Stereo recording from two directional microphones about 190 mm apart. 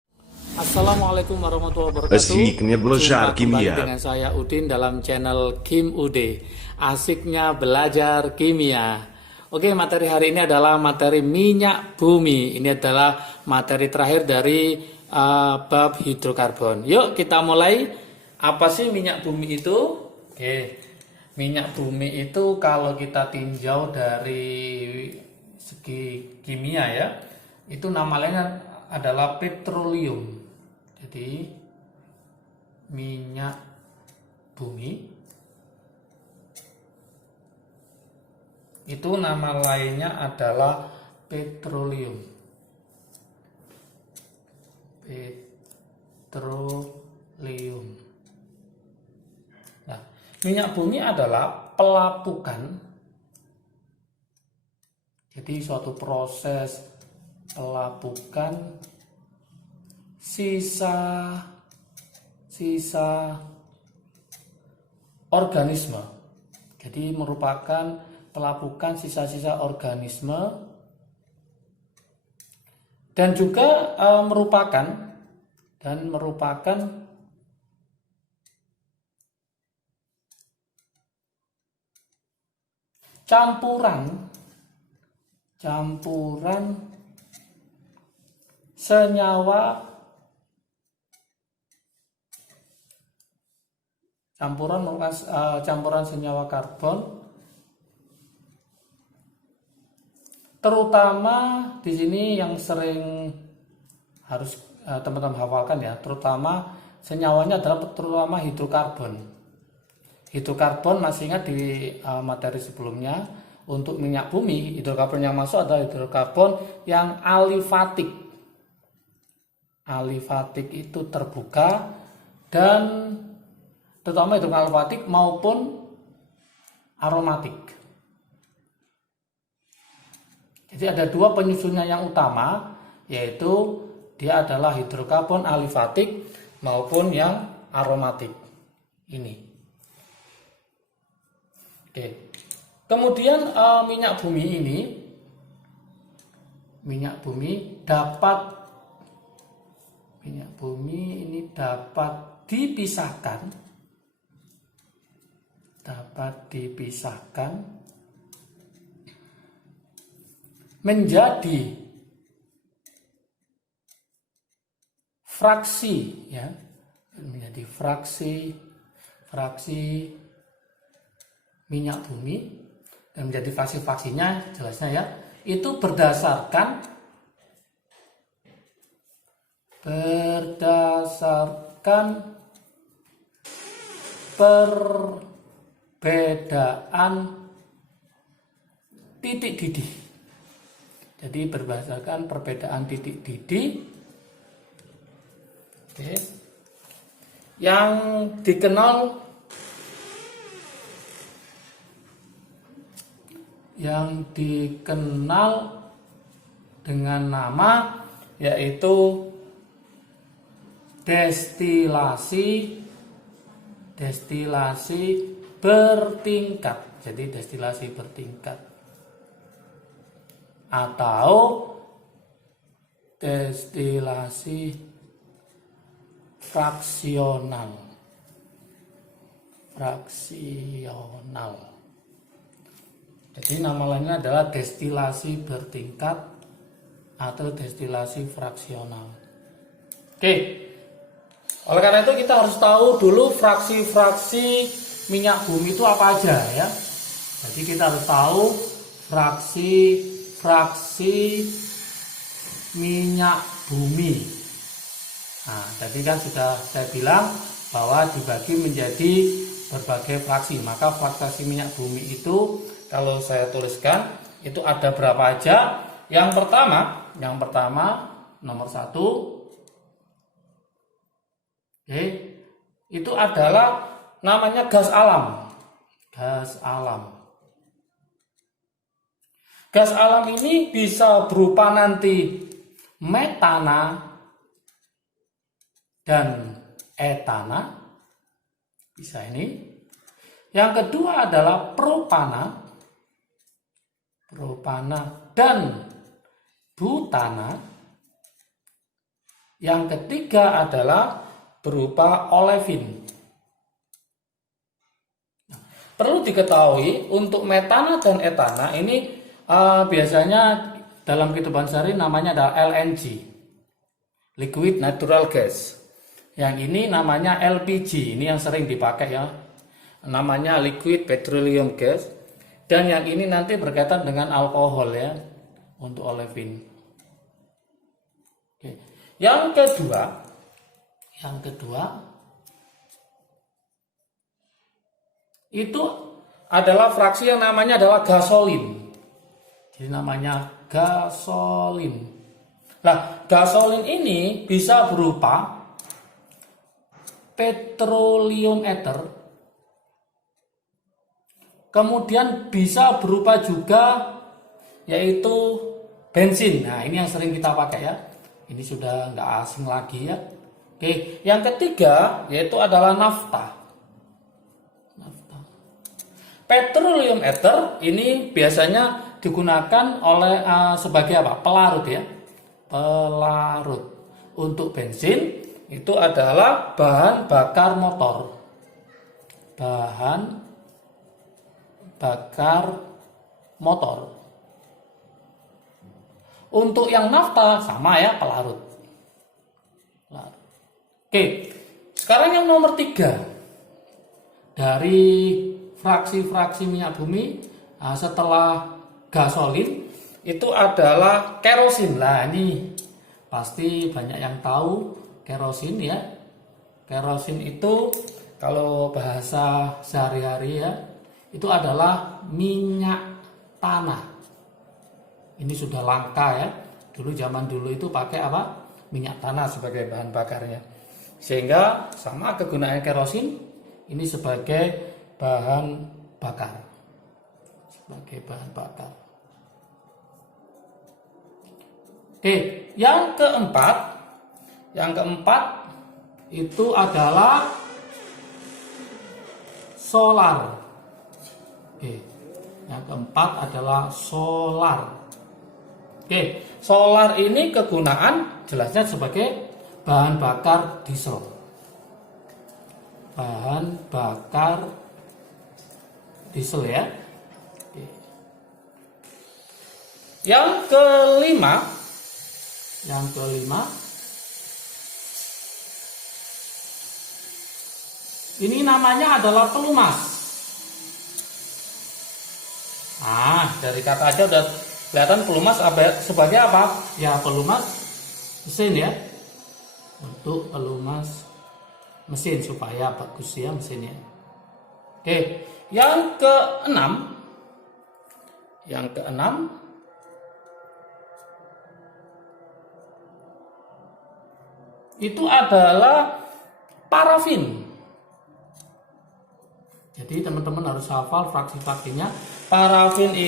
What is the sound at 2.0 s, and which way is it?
Speech, centre (ahead or behind).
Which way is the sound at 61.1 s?
45° left (ahead or behind).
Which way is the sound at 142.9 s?
60° left (ahead or behind).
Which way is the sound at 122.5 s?
50° left (ahead or behind).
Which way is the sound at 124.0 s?
50° left (ahead or behind).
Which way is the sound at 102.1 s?
50° left (ahead or behind).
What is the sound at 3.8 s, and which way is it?
A man's voice, 30° left (ahead or behind).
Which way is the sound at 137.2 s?
55° left (ahead or behind).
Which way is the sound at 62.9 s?
45° left (ahead or behind).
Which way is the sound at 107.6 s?
45° left (ahead or behind).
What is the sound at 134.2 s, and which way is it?
Speech, 50° left (ahead or behind).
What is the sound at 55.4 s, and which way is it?
Speech, 45° left (ahead or behind).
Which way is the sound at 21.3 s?
55° left (ahead or behind).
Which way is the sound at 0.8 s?
30° left (ahead or behind).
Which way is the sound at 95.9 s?
50° left (ahead or behind).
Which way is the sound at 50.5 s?
55° left (ahead or behind).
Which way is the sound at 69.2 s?
50° left (ahead or behind).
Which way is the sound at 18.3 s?
45° left (ahead or behind).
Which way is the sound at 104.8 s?
50° left (ahead or behind).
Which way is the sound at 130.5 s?
50° left (ahead or behind).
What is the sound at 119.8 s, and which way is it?
Speech, 50° left (ahead or behind).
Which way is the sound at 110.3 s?
45° left (ahead or behind).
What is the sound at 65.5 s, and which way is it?
Speech, 45° left (ahead or behind).